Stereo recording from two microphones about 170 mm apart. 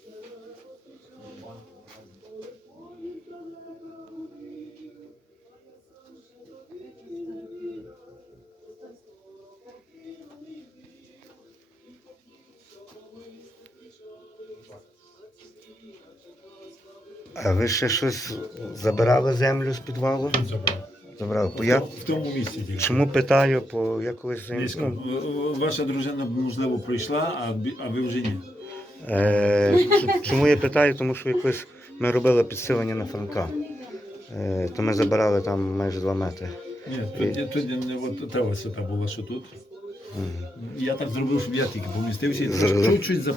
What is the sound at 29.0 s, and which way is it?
Speech, 10° left (ahead or behind).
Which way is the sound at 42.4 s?
20° left (ahead or behind).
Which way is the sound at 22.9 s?
5° left (ahead or behind).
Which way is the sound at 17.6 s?
20° left (ahead or behind).